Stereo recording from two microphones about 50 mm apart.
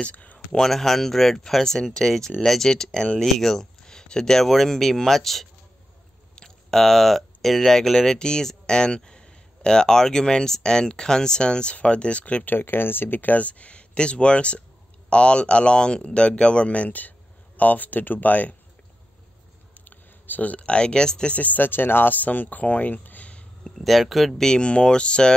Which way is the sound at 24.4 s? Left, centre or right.
Centre.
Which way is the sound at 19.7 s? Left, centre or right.
Left.